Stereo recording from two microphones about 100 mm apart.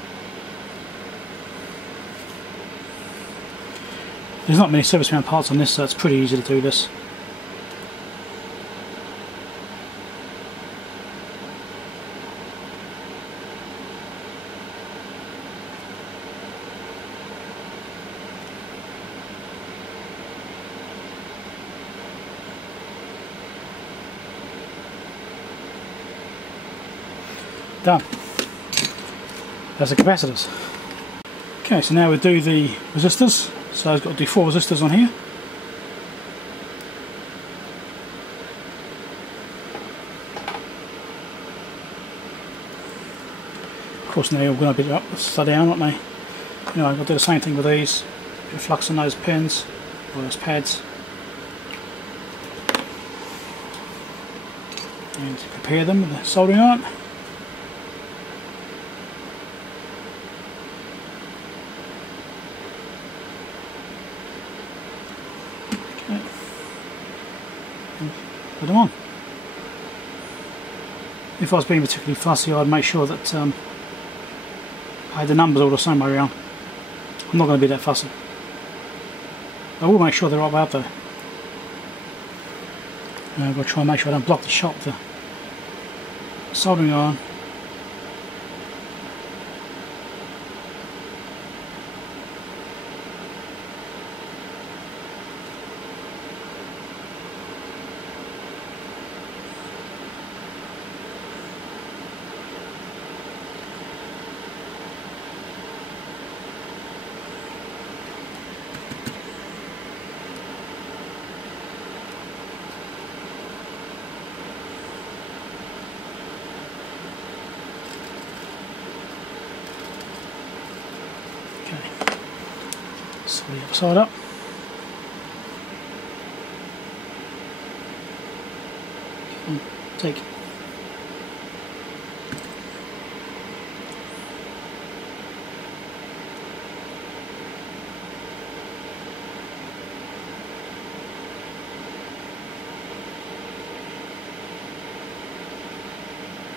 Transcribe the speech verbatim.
There's not many service mount parts on this, so it's pretty easy to do this. Done. That's the capacitors. Okay, so now we'll do the resistors. So I've got to do four resistors on here. Of course, now you're going to be up, upside down, aren't they? You know, I've got to do the same thing with these. Bit of flux on those pins or those pads, and compare them with the soldering iron. Put them on. If I was being particularly fussy, I'd make sure that um, I had the numbers all the same way around. I'm not going to be that fussy. I will make sure they're right out there. Uh, I've got to try and make sure I don't block the shot with the soldering iron. So the other side up. Take.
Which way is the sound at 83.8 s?
20° left (ahead or behind).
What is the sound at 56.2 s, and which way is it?
Speech, 20° left (ahead or behind).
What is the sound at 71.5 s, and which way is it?
Speech, 15° left (ahead or behind).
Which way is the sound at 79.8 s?
25° left (ahead or behind).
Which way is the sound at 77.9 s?
30° left (ahead or behind).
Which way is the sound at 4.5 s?
20° left (ahead or behind).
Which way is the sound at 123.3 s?
30° left (ahead or behind).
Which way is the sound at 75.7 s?
20° left (ahead or behind).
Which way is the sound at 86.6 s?
20° left (ahead or behind).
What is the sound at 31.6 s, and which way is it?
Speech, 20° left (ahead or behind).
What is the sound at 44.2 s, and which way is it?
Speech, 35° left (ahead or behind).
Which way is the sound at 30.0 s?
30° left (ahead or behind).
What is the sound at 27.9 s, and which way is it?
Speech, 25° left (ahead or behind).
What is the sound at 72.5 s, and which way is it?
Speech, 30° left (ahead or behind).